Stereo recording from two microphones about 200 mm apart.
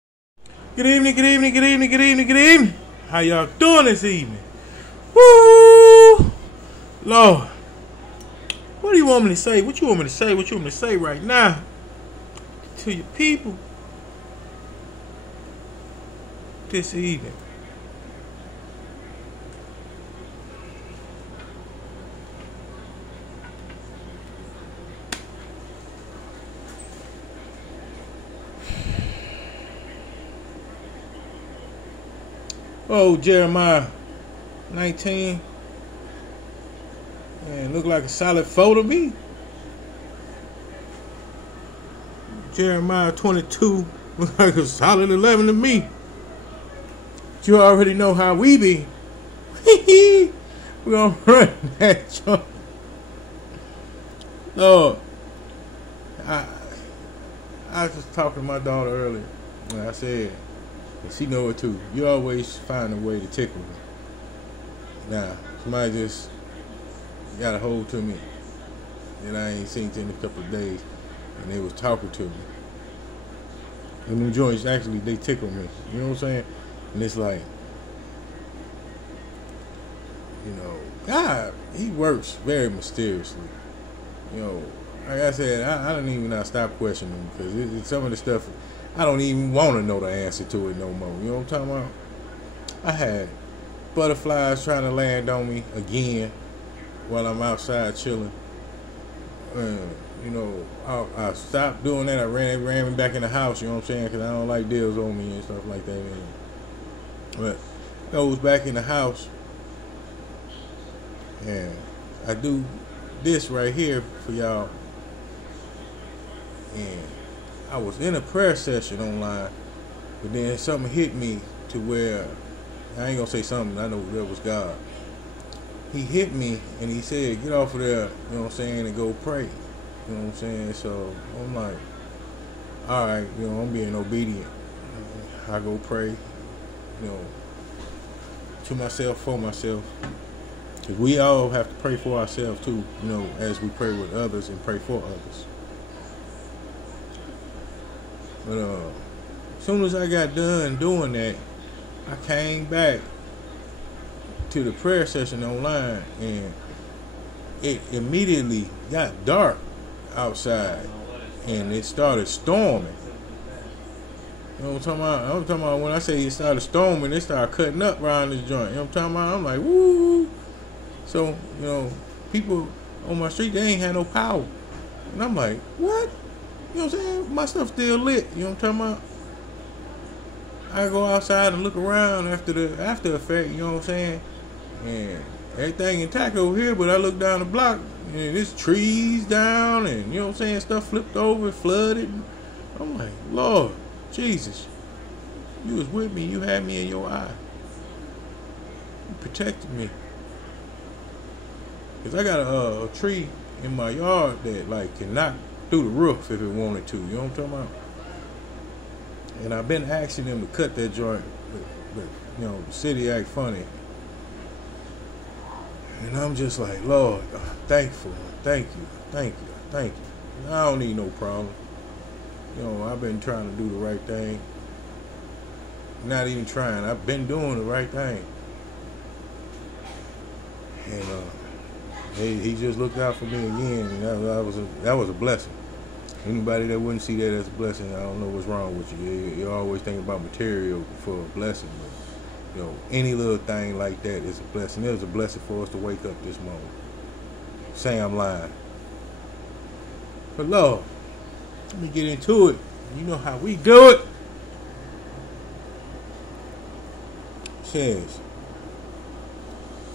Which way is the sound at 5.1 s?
10° left (ahead or behind).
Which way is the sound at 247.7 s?
15° left (ahead or behind).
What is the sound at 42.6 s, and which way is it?
A man's voice, 25° left (ahead or behind).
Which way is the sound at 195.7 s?
20° left (ahead or behind).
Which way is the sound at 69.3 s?
20° left (ahead or behind).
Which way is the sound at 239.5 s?
15° left (ahead or behind).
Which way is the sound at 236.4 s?
15° left (ahead or behind).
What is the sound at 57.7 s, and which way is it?
A man's voice, 15° left (ahead or behind).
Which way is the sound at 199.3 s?
20° left (ahead or behind).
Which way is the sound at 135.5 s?
20° left (ahead or behind).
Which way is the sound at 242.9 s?
10° left (ahead or behind).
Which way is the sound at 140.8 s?
25° left (ahead or behind).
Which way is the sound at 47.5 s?
20° left (ahead or behind).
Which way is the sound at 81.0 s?
20° left (ahead or behind).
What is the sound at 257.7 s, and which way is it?
Speech, 25° left (ahead or behind).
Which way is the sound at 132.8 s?
20° left (ahead or behind).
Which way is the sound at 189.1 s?
20° left (ahead or behind).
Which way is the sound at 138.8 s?
25° left (ahead or behind).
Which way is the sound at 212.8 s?
15° left (ahead or behind).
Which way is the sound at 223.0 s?
20° left (ahead or behind).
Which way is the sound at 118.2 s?
20° left (ahead or behind).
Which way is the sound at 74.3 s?
20° left (ahead or behind).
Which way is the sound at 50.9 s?
15° left (ahead or behind).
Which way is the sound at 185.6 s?
20° left (ahead or behind).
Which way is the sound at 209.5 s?
20° left (ahead or behind).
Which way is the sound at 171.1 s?
15° left (ahead or behind).